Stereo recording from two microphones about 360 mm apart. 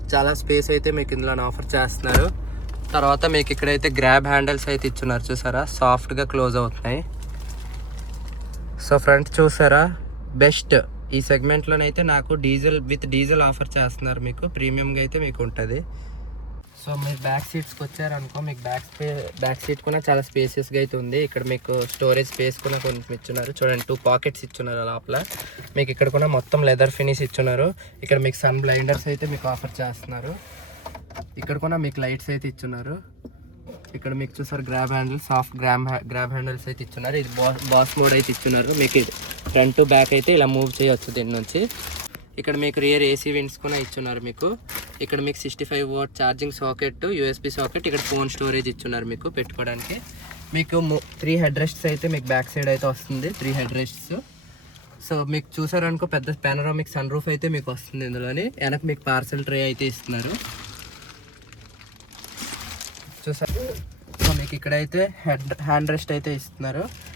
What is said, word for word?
చాలా స్పేస్ అయితే మీకు ఇందులో ఆఫర్ చేస్తున్నారు. తర్వాత మీకు ఇక్కడైతే గ్రాబ్ హ్యాండిల్స్ అయితే ఇచ్చున్నారు చూసారా, సాఫ్ట్గా క్లోజ్ అవుతున్నాయి. సో ఫ్రంట్ చూసారా, బెస్ట్ ఈ సెగ్మెంట్లోనైతే నాకు డీజిల్ విత్ డీజిల్ ఆఫర్ చేస్తున్నారు మీకు, ప్రీమియంగా అయితే మీకు ఉంటుంది. సో మీరు బ్యాక్ సీట్స్కి వచ్చారనుకో, మీకు బ్యాక్ స్పే బ్యాక్ సీట్ కూడా చాలా స్పేసియస్గా అయితే ఉంది. ఇక్కడ మీకు స్టోరేజ్ స్పేస్ కూడా కొంచెం ఇచ్చున్నారు చూడండి, టూ పాకెట్స్ ఇచ్చున్నారు లోపల. మీకు ఇక్కడ కూడా మొత్తం లెదర్ ఫినిష్ ఇచ్చున్నారు. ఇక్కడ మీకు సన్ బ్లైండర్స్ అయితే మీకు ఆఫర్ చేస్తున్నారు. ఇక్కడ కూడా మీకు లైట్స్ అయితే ఇచ్చున్నారు. ఇక్కడ మీకు చూసారు grab handles, soft grab grab handles అయితే ఇచ్చున్నారు. ఇది బాస్ బాస్ మోడ్ అయితే ఇచ్చున్నారు. మీకు ఇది ఫ్రంట్ టు బ్యాక్ అయితే ఇలా మూవ్ చేయొచ్చు దీని నుంచి. ఇక్కడ మీకు రియర్ ఏసీ విండ్స్ కూడా ఇచ్చున్నారు మీకు. ఇక్కడ మీకు sixty five what charging socket, USB socket, ఇక్కడ ఫోన్ స్టోరేజ్ ఇచ్చున్నారు మీకు పెట్టుకోవడానికి. మీకు త్రీ హెడ్ రెస్ట్స్ అయితే మీకు బ్యాక్ సైడ్ అయితే వస్తుంది, త్రీ హెడ్ రెస్ట్స్. సో మీకు చూసారనుకో పెద్ద పానోరామిక్ సన్ రూఫ్ అయితే మీకు వస్తుంది ఇందులోని. వెనక మీకు పార్సల్ ట్రే అయితే ఇస్తున్నారు చూసారు. సో మీకు ఇక్కడైతే హెడ్ హ్యాండ్ రెస్ట్ అయితే ఇస్తున్నారు.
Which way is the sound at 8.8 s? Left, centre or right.
Centre.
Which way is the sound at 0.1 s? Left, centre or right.
Centre.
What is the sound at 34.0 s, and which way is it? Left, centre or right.
Speech, right.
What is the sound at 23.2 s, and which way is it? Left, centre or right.
Speech, right.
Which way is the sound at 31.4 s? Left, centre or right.
Right.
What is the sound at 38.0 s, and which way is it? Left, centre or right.
Speech, right.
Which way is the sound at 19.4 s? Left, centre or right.
Right.